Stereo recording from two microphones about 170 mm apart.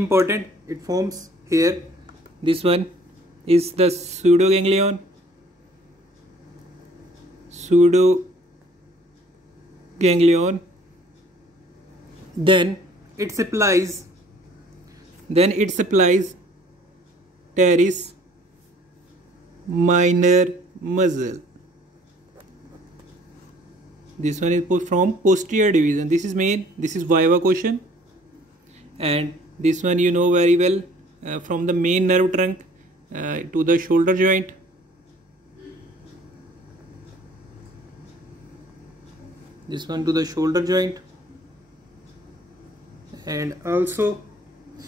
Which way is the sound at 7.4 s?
45° right (ahead or behind).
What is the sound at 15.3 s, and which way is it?
Speech, 40° right (ahead or behind).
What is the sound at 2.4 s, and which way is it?
Speech, 35° right (ahead or behind).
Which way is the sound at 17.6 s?
45° right (ahead or behind).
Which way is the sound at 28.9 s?
35° right (ahead or behind).